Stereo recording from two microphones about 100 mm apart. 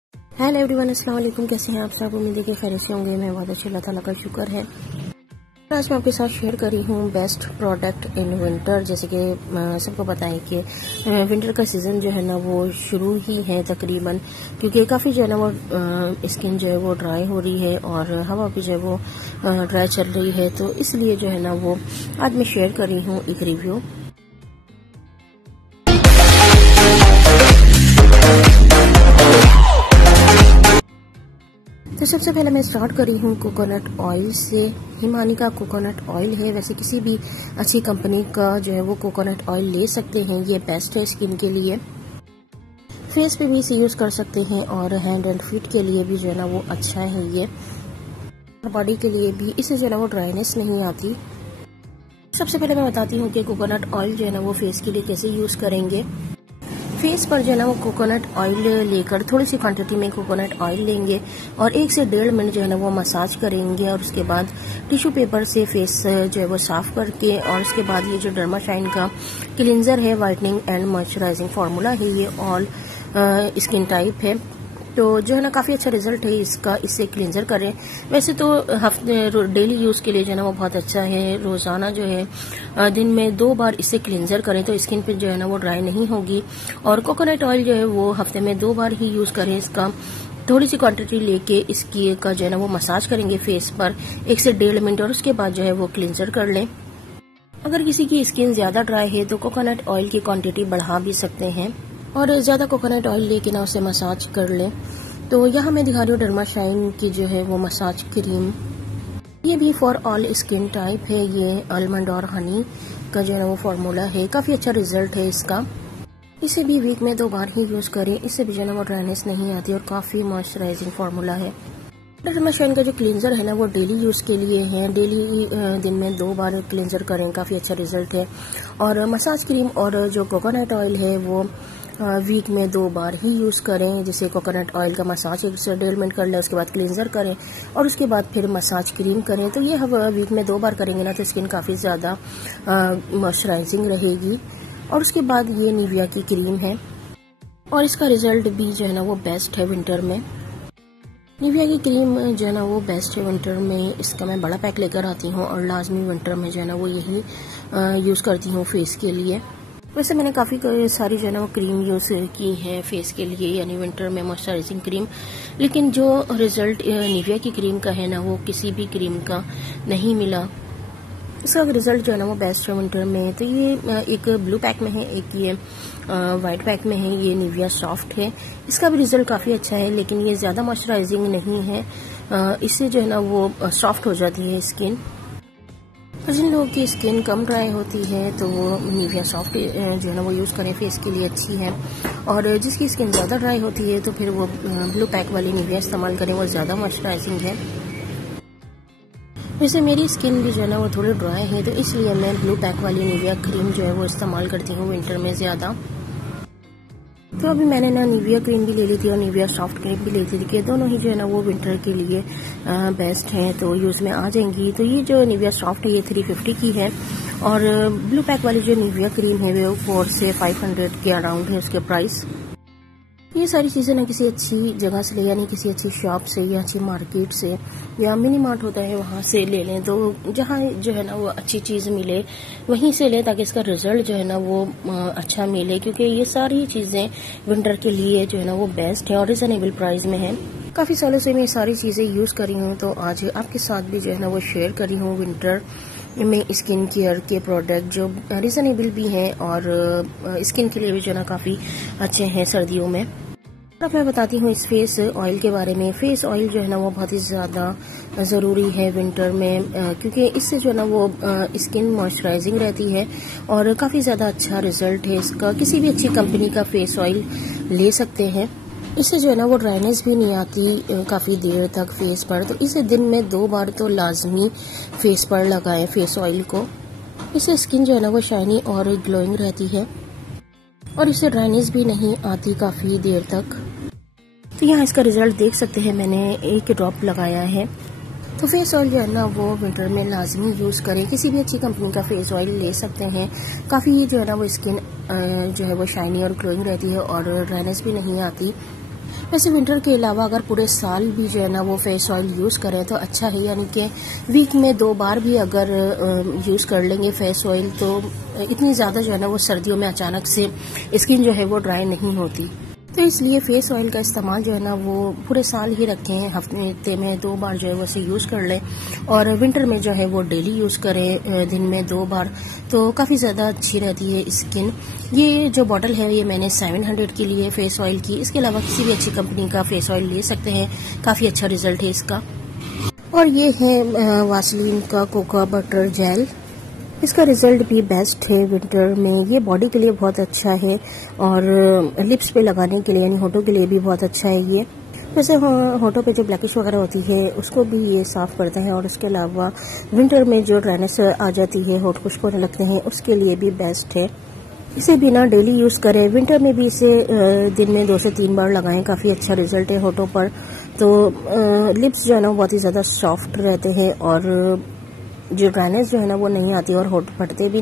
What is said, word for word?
Hello everyone, अस्सलाम वालेकुम। कैसे हैं आप सब? उम्मीद है कि खैरियत से होंगे। मैं बहुत अच्छी, अल्लाह ताला का शुक्र है। आज मैं आपके साथ शेयर कर रही हूँ बेस्ट प्रोडक्ट इन विंटर। जैसे कि सबको पता है कि विंटर का सीज़न जो है ना वो शुरू ही है तकरीबन, क्योंकि काफ़ी जो है ना वो स्किन जो है वो ड्राई हो रही है और हवा भी जो है वो ड्राई चल रही है। तो इसलिए जो है ना वो आज मैं शेयर कर रही हूँ एक रिव्यू। तो सबसे पहले मैं स्टार्ट कर रही हूँ कोकोनट ऑयल से। हिमानी का कोकोनट ऑयल है, वैसे किसी भी अच्छी कंपनी का जो है वो कोकोनट ऑयल ले सकते हैं, ये बेस्ट है स्किन के लिए। फेस पे भी इसे यूज कर सकते हैं और हैंड एंड फीट के लिए भी जो है ना वो अच्छा है ये। बॉडी के लिए भी इससे जो है ना वो ड्राइनेस नहीं आती। सबसे पहले मैं बताती हूँ कि कोकोनट ऑयल जो है ना वो फेस के लिए कैसे यूज करेंगे। फेस पर जो है ना वो कोकोनट ऑयल लेकर थोड़ी सी क्वांटिटी में कोकोनट ऑयल लेंगे और एक से डेढ़ मिनट जो है ना वो मसाज करेंगे और उसके बाद टिश्यू पेपर से फेस जो है वो साफ करके और उसके बाद ये जो डर्माशाइन का क्लींजर है, वाइटनिंग एंड मॉइस्चराइजिंग फार्मूला है, ये ऑल स्किन टाइप है, तो जो है ना काफी अच्छा रिजल्ट है इसका। इससे क्लींजर करें। वैसे तो हफ्ते डेली यूज के लिए जो है ना वो बहुत अच्छा है। रोजाना जो है दिन में दो बार इससे क्लींजर करें तो स्किन पे जो है ना वो ड्राई नहीं होगी। और कोकोनट ऑयल जो है वो हफ्ते में दो बार ही यूज करें। इसका थोड़ी सी क्वांटिटी लेके इसकी का जो है ना वो मसाज करेंगे फेस पर एक से डेढ़ मिनट और उसके बाद जो है वो क्लींजर कर लें। अगर किसी की स्किन ज्यादा ड्राई है तो कोकोनट ऑयल की क्वांटिटी बढ़ा भी सकते हैं और ज्यादा कोकोनट ऑयल लेके ना उसे मसाज कर लें। तो यहाँ मैं दिखा रही हूँ डर्माशाइन की जो है वो मसाज क्रीम। ये भी फॉर ऑल स्किन टाइप है। ये आलमंड और हनी का जो है ना वो फार्मूला है, काफी अच्छा रिजल्ट है इसका। इसे भी वीक में दो बार ही यूज करें, इससे भी जो है ना वो ड्राइनेस नहीं आती और काफी मॉइस्चराइजिंग फार्मूला है। डर्माशाइन का जो क्लींजर है ना वो डेली यूज के लिए है। डेली दिन में दो बार क्लींजर करें, काफी अच्छा रिजल्ट है। और मसाज क्रीम और जो कोकोनट ऑयल है वो वीक में दो बार ही यूज करें। जैसे कोकोनट ऑयल का मसाज एक से डेढ़ मिनट कर लें, उसके बाद क्लींजर करें और उसके बाद फिर मसाज क्रीम करें। तो ये हम वीक में दो बार करेंगे ना तो स्किन काफी ज्यादा मॉइस्चराइजिंग रहेगी। और उसके बाद ये निविया की क्रीम है और इसका रिजल्ट भी जो है ना वो बेस्ट है विंटर में। निविया की क्रीम जो है ना वो बेस्ट है विंटर में। इसका मैं बड़ा पैक लेकर आती हूँ और लाजमी विंटर में जो है ना वो यही यूज करती हूँ फेस के लिए। वैसे मैंने काफी सारी जो है ना वो क्रीम यूज की है फेस के लिए, यानी विंटर में मॉइस्चराइजिंग क्रीम, लेकिन जो रिजल्ट निविया की क्रीम का है ना वो किसी भी क्रीम का नहीं मिला। इसका रिजल्ट जो है ना वो बेस्ट है विंटर में। तो ये एक ब्लू पैक में है, एक ये व्हाइट पैक में है। ये निविया सॉफ्ट है, इसका भी रिजल्ट काफी अच्छा है, लेकिन ये ज्यादा मॉइस्चराइजिंग नहीं है। इससे जो है ना वो सॉफ्ट हो जाती है स्किन। जिन लोगों की स्किन कम ड्राई होती है तो वो निविया सॉफ्ट जो है ना वो यूज करें, फेस के लिए अच्छी है। और जिसकी स्किन ज्यादा ड्राई होती है तो फिर वो ब्लू पैक वाली निविया इस्तेमाल करें, वो ज्यादा मॉइस्चराइजिंग है। वैसे मेरी स्किन भी जो है ना वो थोड़ी ड्राई है, तो इसलिए मैं ब्लू पैक वाली निविया क्रीम जो है वो इस्तेमाल करती हूँ विंटर में ज़्यादा। तो अभी मैंने ना निविया क्रीम भी ले ली थी और निविया सॉफ्ट क्रीम भी ले ली थी, दोनों ही जो है ना वो विंटर के लिए बेस्ट हैं, तो यूज़ में आ जाएंगी। तो ये जो निविया सॉफ्ट है ये थ्री फिफ्टी की है और ब्लू पैक वाली जो निविया क्रीम है वो फोर से फाइव हंड्रेड के अराउंड है उसके प्राइस। ये सारी चीज़ें ना किसी अच्छी जगह से ले, यानी किसी अच्छी शॉप से या अच्छी मार्केट से या मिनी मार्ट होता है वहाँ से ले लें, तो जहाँ जो है ना वो अच्छी चीज़ मिले वहीं से लें ताकि इसका रिजल्ट जो है ना वो अच्छा मिले, क्योंकि ये सारी चीज़ें विंटर के लिए जो है ना वो बेस्ट है और रिजनेबल प्राइस में है। काफ़ी सालों से मैं सारी चीज़ें यूज़ करी हूँ, तो आज आपके साथ भी जो है ना वो शेयर करी हूँ विंटर में स्किन केयर के प्रोडक्ट जो रिजनेबल भी हैं और स्किन के लिए भी जो है ना काफ़ी अच्छे हैं सर्दियों में। अब मैं बताती हूँ इस फेस ऑयल के बारे में। फेस ऑयल जो है ना वो बहुत ही ज़्यादा ज़रूरी है विंटर में, क्योंकि इससे जो है ना वो स्किन मॉइस्चराइजिंग रहती है और काफ़ी ज़्यादा अच्छा रिजल्ट है इसका। किसी भी अच्छी कंपनी का फेस ऑयल ले सकते हैं, इससे जो है ना वो ड्राइनेस भी नहीं आती काफ़ी देर तक फेस पर। तो इसे दिन में दो बार तो लाजमी फेस पर लगाएं फेस ऑयल को, इससे स्किन जो है ना वो शाइनी और ग्लोइंग रहती है और इससे ड्राइनेस भी नहीं आती काफ़ी देर तक। तो यहाँ इसका रिजल्ट देख सकते हैं, मैंने एक ड्रॉप लगाया है। तो फेस ऑयल जो है ना वो विंटर में लाजमी यूज़ करें, किसी भी अच्छी कंपनी का फेस ऑयल ले सकते हैं। काफ़ी जो है ना वो स्किन जो है वो शाइनी और ग्लोइंग रहती है और ड्राइनेस भी नहीं आती। वैसे विंटर के अलावा अगर पूरे साल भी जो है ना वो फेस ऑयल यूज़ करें तो अच्छा है, यानी कि वीक में दो बार भी अगर यूज़ कर लेंगे फेस ऑयल तो इतनी ज़्यादा जो है ना वो सर्दियों में अचानक से स्किन जो है वो ड्राई नहीं होती। तो इसलिए फेस ऑयल का इस्तेमाल जो है ना वो पूरे साल ही रखें, हफ्ते में दो बार जो है वैसे यूज़ कर लें और विंटर में जो है वो डेली यूज़ करें दिन में दो बार, तो काफ़ी ज़्यादा अच्छी रहती है स्किन। ये जो बॉटल है ये मैंने सेवन हंड्रेड की ली है फेस ऑयल की, इसके अलावा किसी भी अच्छी कंपनी का फेस ऑयल ले सकते हैं, काफ़ी अच्छा रिजल्ट है इसका। और ये है वासलीन का कोका बटर जेल, इसका रिजल्ट भी बेस्ट है विंटर में। ये बॉडी के लिए बहुत अच्छा है और लिप्स पे लगाने के लिए यानी होठों के लिए भी बहुत अच्छा है ये। वैसे होठों पे जो ब्लैकिश वगैरह होती है उसको भी ये साफ़ करता है और उसके अलावा विंटर में जो ड्राइनेस आ जाती है, होठ खुश्क होने लगते हैं, उसके लिए भी बेस्ट है। इसे बिना डेली यूज़ करें, विंटर में भी इसे दिन में दो से तीन बार लगाएं, काफ़ी अच्छा रिजल्ट है होठों पर। तो लिप्स जो है ना बहुत ही ज़्यादा सॉफ्ट रहते हैं और जो ड्राइनेस जो है ना वो नहीं आती और होठ फटते भी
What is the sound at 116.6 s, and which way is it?
Speech, 35° left (ahead or behind).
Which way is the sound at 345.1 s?
30° left (ahead or behind).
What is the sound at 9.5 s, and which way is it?
A woman's voice, 25° left (ahead or behind).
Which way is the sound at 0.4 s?
30° left (ahead or behind).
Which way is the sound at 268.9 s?
40° left (ahead or behind).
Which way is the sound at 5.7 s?
30° left (ahead or behind).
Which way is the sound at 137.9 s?
30° left (ahead or behind).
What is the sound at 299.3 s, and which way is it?
A woman's voice, 35° left (ahead or behind).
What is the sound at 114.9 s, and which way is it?
Speech, 35° left (ahead or behind).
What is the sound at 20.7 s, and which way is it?
A woman's voice, 25° left (ahead or behind).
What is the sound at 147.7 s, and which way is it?
A woman's voice, 40° left (ahead or behind).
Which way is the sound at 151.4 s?
35° left (ahead or behind).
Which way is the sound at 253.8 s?
25° left (ahead or behind).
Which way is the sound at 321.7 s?
25° left (ahead or behind).